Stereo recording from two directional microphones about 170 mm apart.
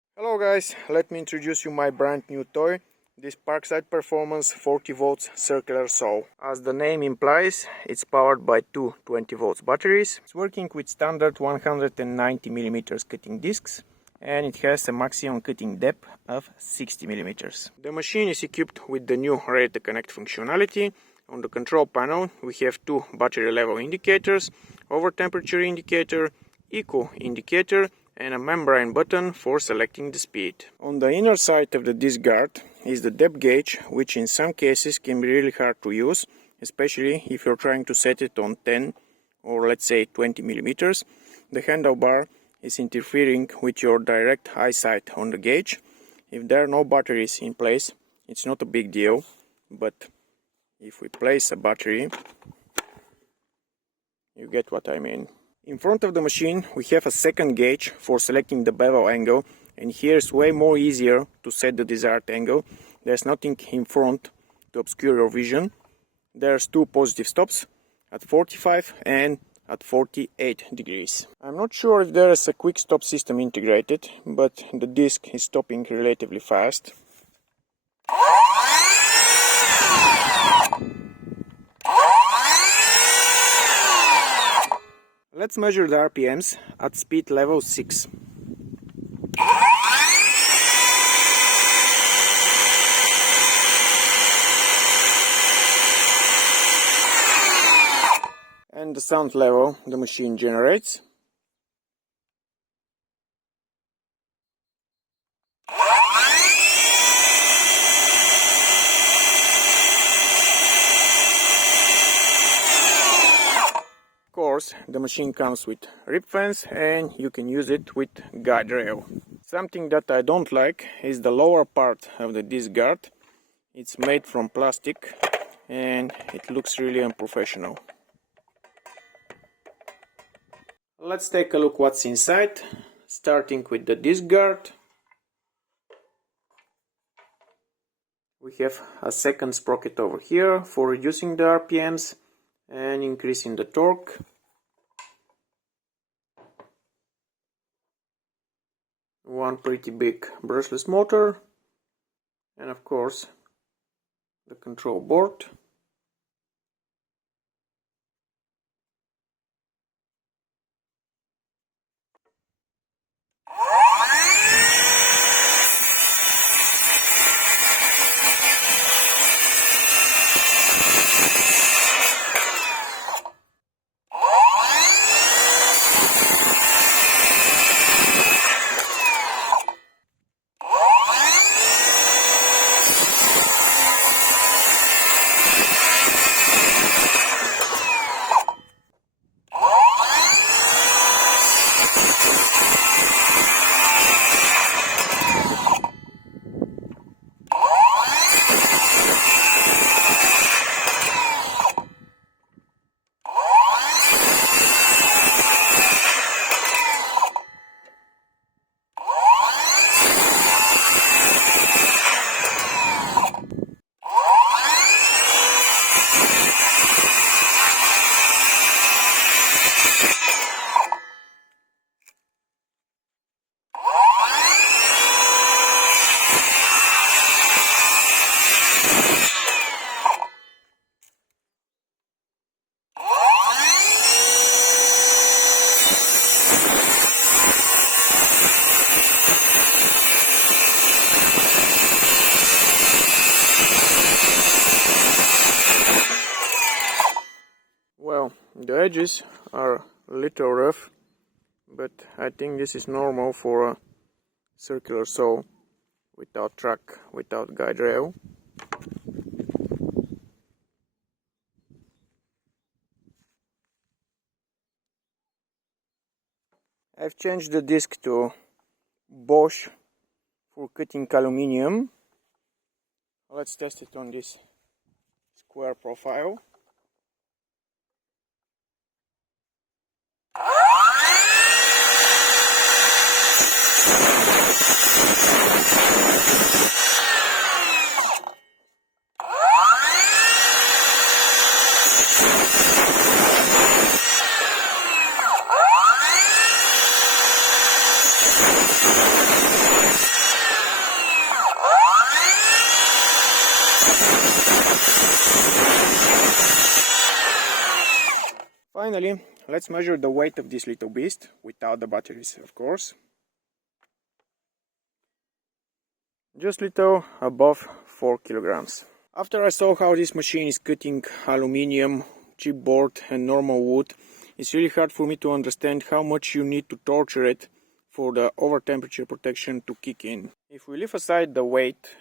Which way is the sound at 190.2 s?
20° right (ahead or behind).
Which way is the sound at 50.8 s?
60° right (ahead or behind).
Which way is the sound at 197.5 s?
30° right (ahead or behind).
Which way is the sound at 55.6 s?
55° right (ahead or behind).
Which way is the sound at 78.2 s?
Centre (ahead or behind).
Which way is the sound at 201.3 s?
35° right (ahead or behind).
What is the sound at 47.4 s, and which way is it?
Speech, 35° right (ahead or behind).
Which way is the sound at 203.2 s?
30° right (ahead or behind).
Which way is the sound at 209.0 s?
30° right (ahead or behind).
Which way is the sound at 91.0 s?
Centre (ahead or behind).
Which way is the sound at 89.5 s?
10° right (ahead or behind).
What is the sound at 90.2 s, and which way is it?
Dental drill, 5° left (ahead or behind).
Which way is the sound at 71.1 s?
25° right (ahead or behind).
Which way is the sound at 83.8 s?
Centre (ahead or behind).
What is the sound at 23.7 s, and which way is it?
Speech, centre (ahead or behind).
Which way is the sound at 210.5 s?
15° right (ahead or behind).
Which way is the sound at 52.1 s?
10° right (ahead or behind).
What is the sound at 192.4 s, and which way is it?
Vehicle, 15° right (ahead or behind).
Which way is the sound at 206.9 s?
25° right (ahead or behind).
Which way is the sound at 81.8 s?
5° right (ahead or behind).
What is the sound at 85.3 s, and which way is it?
Speech, 45° right (ahead or behind).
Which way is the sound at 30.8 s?
45° right (ahead or behind).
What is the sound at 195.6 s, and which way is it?
Cough, 35° right (ahead or behind).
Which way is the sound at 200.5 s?
Centre (ahead or behind).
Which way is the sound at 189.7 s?
35° right (ahead or behind).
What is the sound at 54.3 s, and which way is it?
Speech, 30° right (ahead or behind).